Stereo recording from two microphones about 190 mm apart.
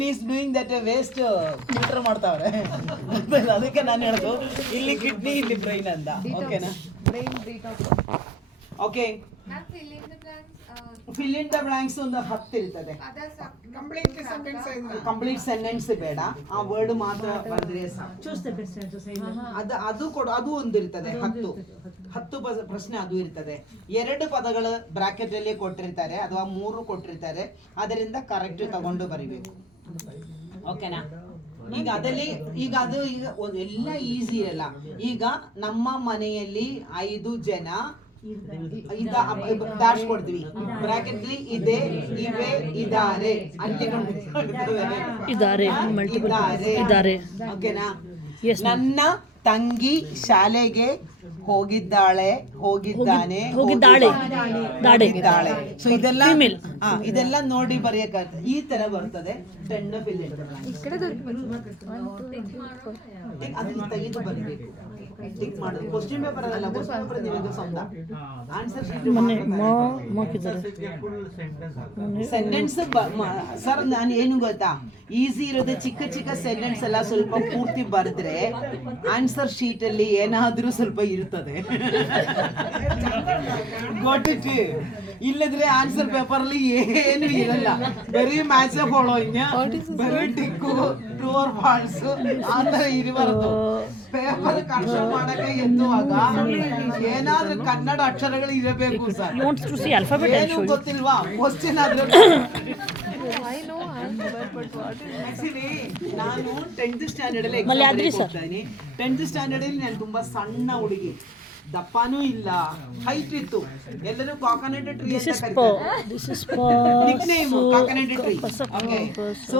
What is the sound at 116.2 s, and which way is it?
A woman's voice, 30° left (ahead or behind).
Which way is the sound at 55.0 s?
40° left (ahead or behind).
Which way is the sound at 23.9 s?
30° left (ahead or behind).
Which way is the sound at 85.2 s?
30° left (ahead or behind).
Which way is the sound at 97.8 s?
20° left (ahead or behind).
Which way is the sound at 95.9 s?
20° left (ahead or behind).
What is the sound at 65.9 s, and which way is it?
A woman's voice, 15° left (ahead or behind).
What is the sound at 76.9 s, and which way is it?
A woman's voice, 20° left (ahead or behind).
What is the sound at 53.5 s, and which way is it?
A woman's voice, 35° left (ahead or behind).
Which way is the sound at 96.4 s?
10° left (ahead or behind).